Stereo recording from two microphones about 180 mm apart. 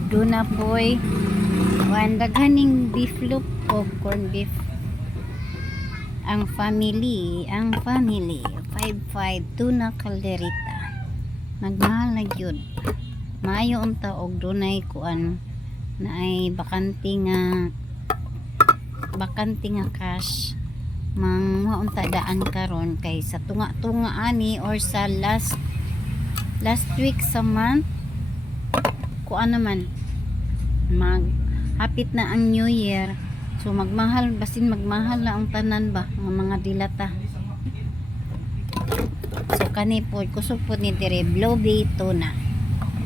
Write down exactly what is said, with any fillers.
Doon na po'y daghaning beef loop o corn beef. Ang family, ang family five five tuna calderita. Nagmahal na gyud. Maayo unta og dunay kuan na ay bakante nga bakante nga cash. Mang unta daan karon kay sa tunga-tunga ani or sa last last week sa month kuan naman mag hapit na ang New Year, so magmahal basin magmahal na ang tanan ba ang mga dilata. So kani po kusog po ni dire blow bay tuna.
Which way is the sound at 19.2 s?
Centre (ahead or behind).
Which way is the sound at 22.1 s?
Centre (ahead or behind).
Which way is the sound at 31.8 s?
5° left (ahead or behind).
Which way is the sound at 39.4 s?
5° right (ahead or behind).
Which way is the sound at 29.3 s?
5° left (ahead or behind).